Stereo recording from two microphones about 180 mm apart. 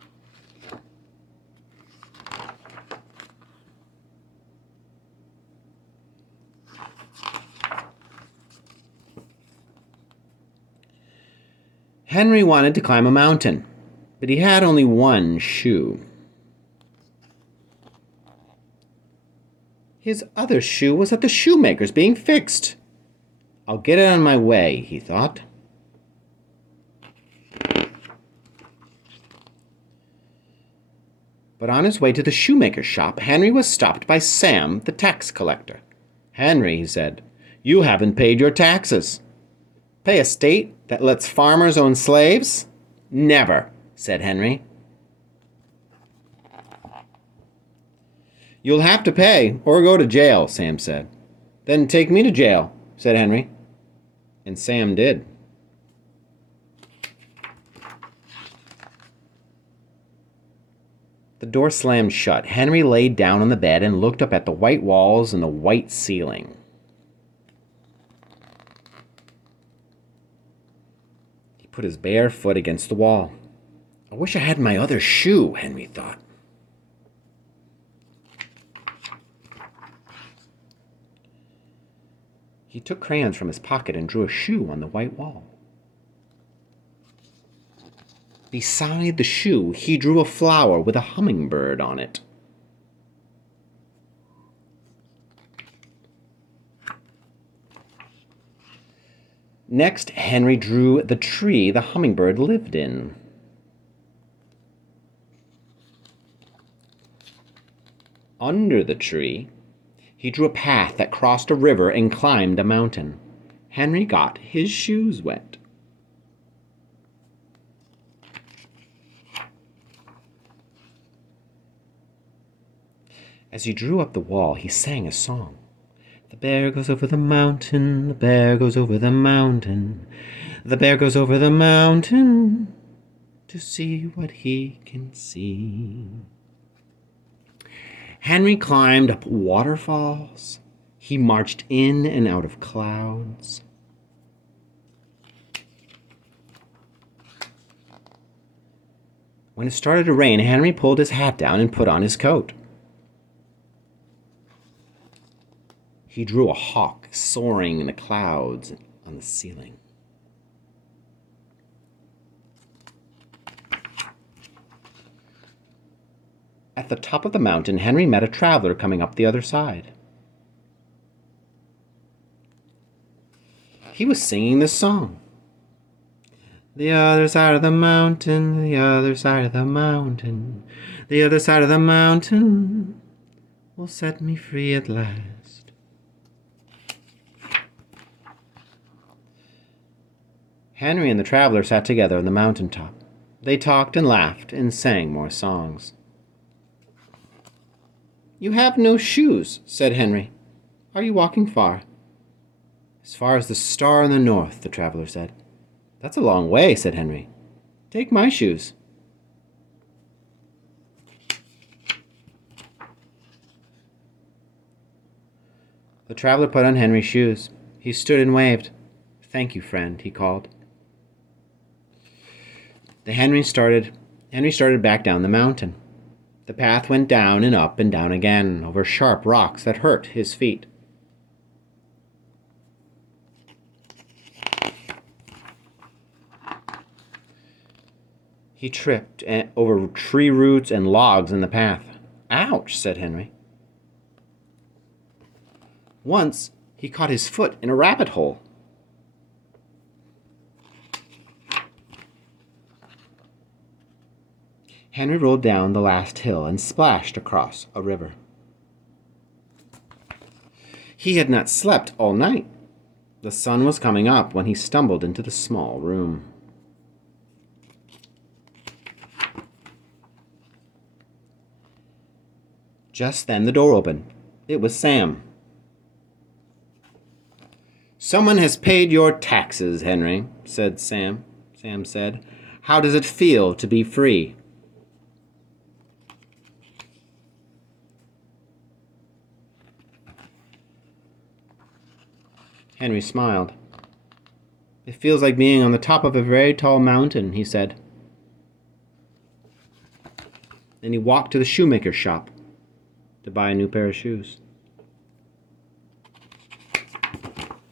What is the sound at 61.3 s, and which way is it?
Speech, 50° left (ahead or behind).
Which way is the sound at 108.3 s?
50° left (ahead or behind).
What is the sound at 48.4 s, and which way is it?
Speech, 45° left (ahead or behind).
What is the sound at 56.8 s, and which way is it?
Typing, 40° left (ahead or behind).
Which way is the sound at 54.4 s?
45° left (ahead or behind).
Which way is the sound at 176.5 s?
45° left (ahead or behind).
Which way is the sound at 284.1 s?
35° left (ahead or behind).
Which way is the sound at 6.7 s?
25° left (ahead or behind).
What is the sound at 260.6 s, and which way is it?
Speech, 45° left (ahead or behind).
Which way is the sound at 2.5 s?
20° left (ahead or behind).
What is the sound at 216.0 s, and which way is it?
Speech, 50° left (ahead or behind).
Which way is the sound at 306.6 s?
35° left (ahead or behind).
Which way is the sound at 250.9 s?
30° left (ahead or behind).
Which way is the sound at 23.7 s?
45° left (ahead or behind).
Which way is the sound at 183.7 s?
50° left (ahead or behind).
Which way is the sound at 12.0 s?
45° left (ahead or behind).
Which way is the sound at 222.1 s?
55° left (ahead or behind).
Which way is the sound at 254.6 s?
40° left (ahead or behind).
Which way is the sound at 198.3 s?
45° left (ahead or behind).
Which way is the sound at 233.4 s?
45° left (ahead or behind).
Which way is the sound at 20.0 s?
45° left (ahead or behind).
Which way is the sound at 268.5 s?
35° left (ahead or behind).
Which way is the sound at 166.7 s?
45° left (ahead or behind).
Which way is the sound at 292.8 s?
45° left (ahead or behind).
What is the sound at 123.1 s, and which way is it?
Speech, 40° left (ahead or behind).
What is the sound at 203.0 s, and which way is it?
Speech, 45° left (ahead or behind).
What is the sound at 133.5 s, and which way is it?
Speech, 50° left (ahead or behind).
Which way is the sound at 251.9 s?
30° left (ahead or behind).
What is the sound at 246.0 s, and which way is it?
Speech, 50° left (ahead or behind).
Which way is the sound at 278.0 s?
50° left (ahead or behind).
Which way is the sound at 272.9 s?
40° left (ahead or behind).